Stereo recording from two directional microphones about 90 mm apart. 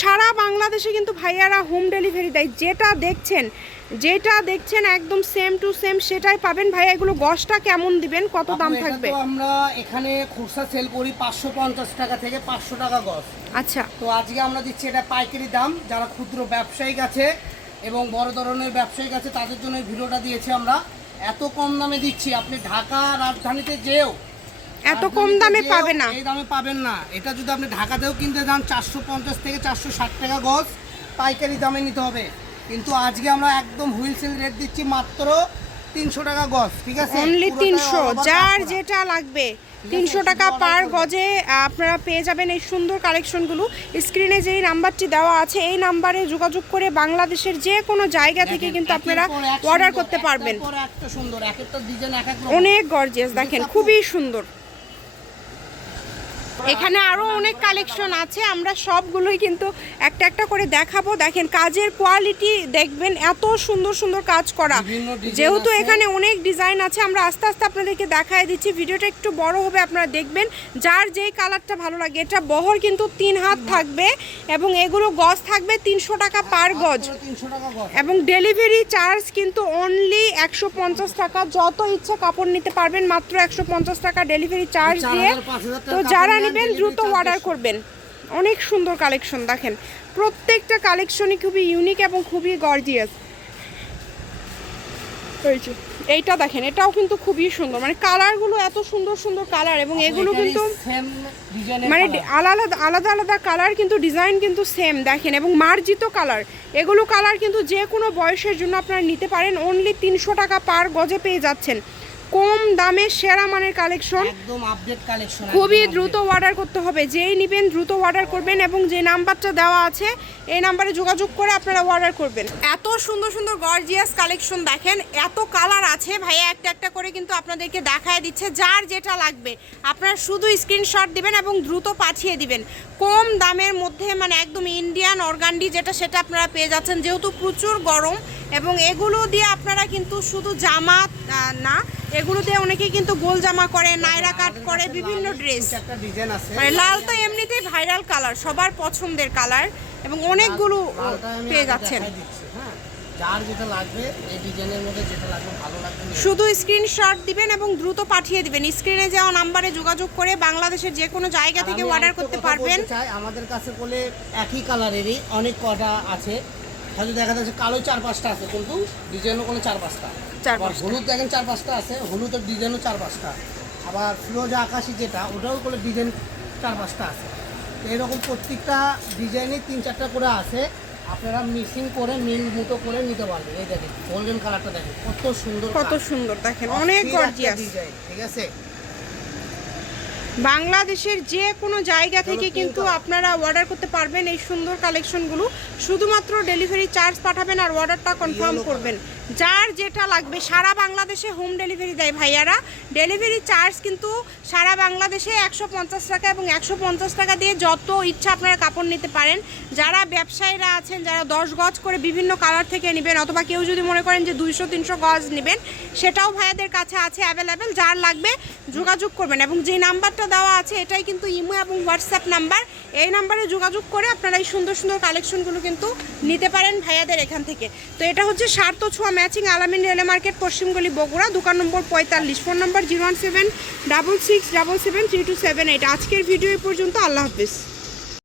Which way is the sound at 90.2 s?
20° right (ahead or behind).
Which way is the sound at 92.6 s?
30° right (ahead or behind).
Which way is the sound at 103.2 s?
15° right (ahead or behind).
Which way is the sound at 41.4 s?
20° right (ahead or behind).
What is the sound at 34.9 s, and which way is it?
A woman's voice, 45° right (ahead or behind).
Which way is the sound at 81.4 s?
45° right (ahead or behind).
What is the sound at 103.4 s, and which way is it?
Speech, 5° right (ahead or behind).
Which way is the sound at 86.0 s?
5° right (ahead or behind).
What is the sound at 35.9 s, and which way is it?
Speech, 15° right (ahead or behind).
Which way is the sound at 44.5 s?
5° right (ahead or behind).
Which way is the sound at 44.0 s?
25° right (ahead or behind).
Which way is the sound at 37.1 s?
5° left (ahead or behind).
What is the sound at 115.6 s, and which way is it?
Speech, 5° right (ahead or behind).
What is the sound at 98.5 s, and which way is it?
Speech, 35° left (ahead or behind).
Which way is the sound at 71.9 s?
5° right (ahead or behind).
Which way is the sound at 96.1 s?
5° left (ahead or behind).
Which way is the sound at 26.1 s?
15° right (ahead or behind).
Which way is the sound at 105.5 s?
15° right (ahead or behind).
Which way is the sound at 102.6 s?
35° right (ahead or behind).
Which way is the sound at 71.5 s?
15° right (ahead or behind).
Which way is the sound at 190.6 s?
15° left (ahead or behind).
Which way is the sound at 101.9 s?
20° right (ahead or behind).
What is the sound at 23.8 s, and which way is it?
Speech, 25° right (ahead or behind).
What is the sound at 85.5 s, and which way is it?
Speech, 35° right (ahead or behind).